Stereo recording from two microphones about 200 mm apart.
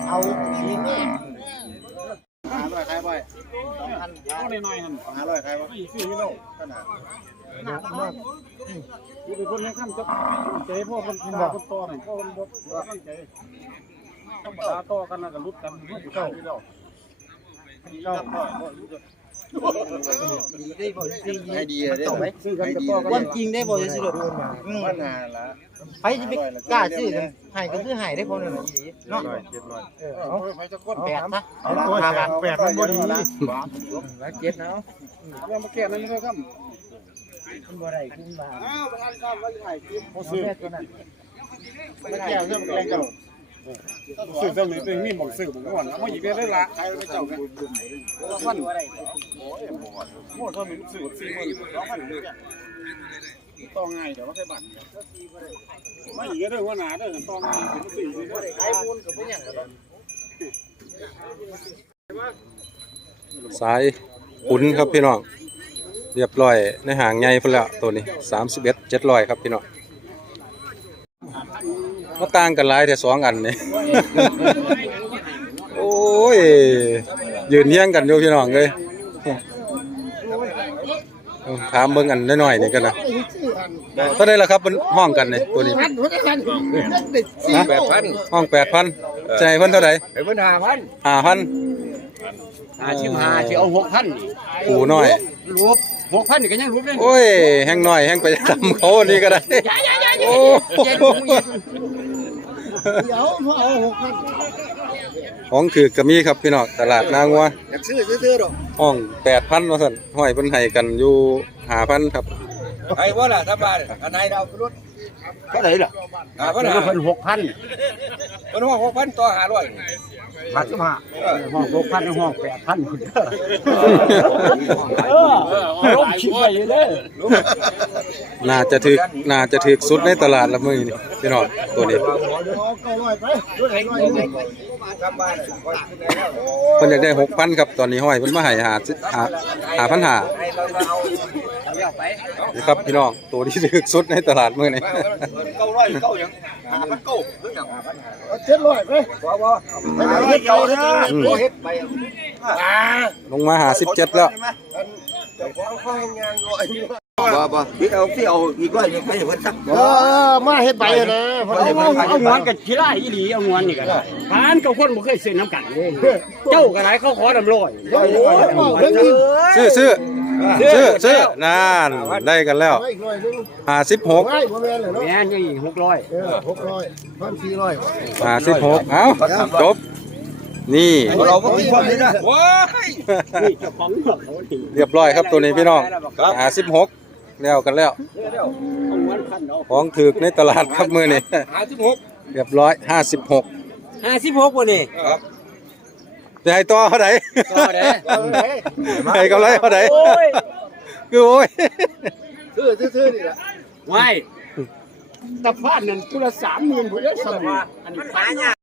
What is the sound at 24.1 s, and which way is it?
Speech, 10° left (ahead or behind).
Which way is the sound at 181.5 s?
50° right (ahead or behind).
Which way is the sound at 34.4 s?
55° right (ahead or behind).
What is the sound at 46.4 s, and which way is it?
Speech, 45° right (ahead or behind).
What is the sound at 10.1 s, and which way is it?
Speech, 35° left (ahead or behind).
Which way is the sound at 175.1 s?
50° left (ahead or behind).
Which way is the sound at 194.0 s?
35° left (ahead or behind).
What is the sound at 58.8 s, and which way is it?
Speech, 40° left (ahead or behind).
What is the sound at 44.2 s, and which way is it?
Speech, 45° right (ahead or behind).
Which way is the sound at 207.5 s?
10° left (ahead or behind).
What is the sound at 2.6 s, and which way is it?
Speech, 45° right (ahead or behind).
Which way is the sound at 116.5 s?
20° right (ahead or behind).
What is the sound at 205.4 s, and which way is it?
Speech, 35° right (ahead or behind).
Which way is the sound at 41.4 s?
55° left (ahead or behind).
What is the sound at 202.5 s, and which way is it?
A man's voice, 55° right (ahead or behind).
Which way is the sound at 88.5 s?
5° left (ahead or behind).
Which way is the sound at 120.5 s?
15° left (ahead or behind).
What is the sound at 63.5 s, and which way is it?
Speech, centre (ahead or behind).